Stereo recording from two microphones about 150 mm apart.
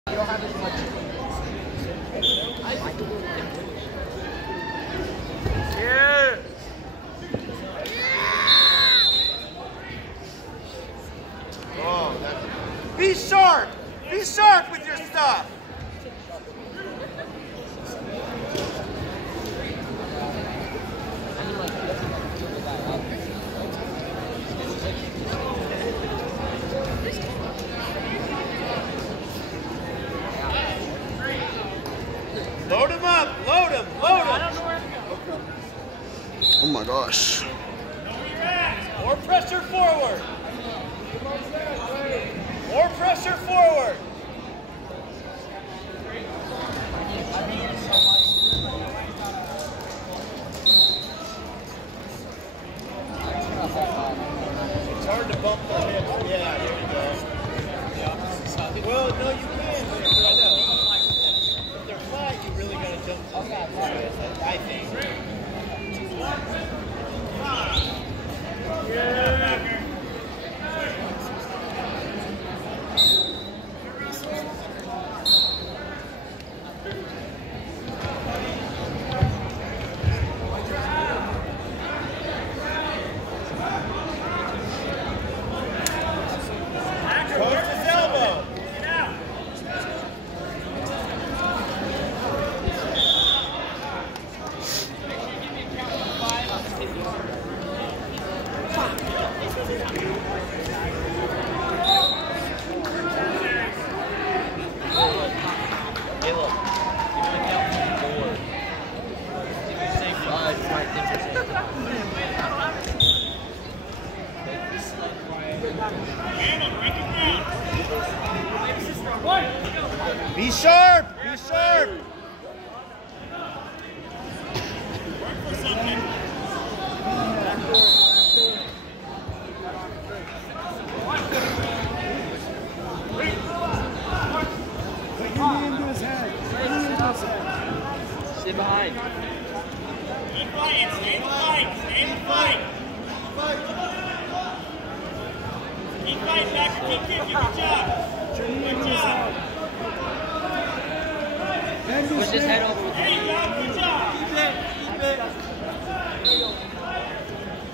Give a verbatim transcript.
You don't have as much. Yeah. Oh, that's... Be sharp. Be sharp with your stuff. Load him up, load him, load him. I don't know where to go. Oh my gosh. More pressure forward. More pressure forward. It's hard to bump the hips. Yeah, here we go. Well, no, you can. I know. If they're flat, you really got to jump to the hips, I think. Yeah. Be sharp! Be sharp! Work for something. Put your knee into his head. Put your knee into his head. Stay behind. Stay fight. Stay fight. Stay fight. Keep fighting, Packer. Keep kicking. Good job. Good job. Push his head over with it. There you go. Good job. Keep it. Keep it.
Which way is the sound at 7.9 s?
25° left (ahead or behind).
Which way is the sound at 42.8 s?
90° left.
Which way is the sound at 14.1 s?
90° left.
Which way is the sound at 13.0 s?
90° left.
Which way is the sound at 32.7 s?
90° left.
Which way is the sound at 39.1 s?
85° left.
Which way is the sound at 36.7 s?
5° left (ahead or behind).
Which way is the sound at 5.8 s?
25° left (ahead or behind).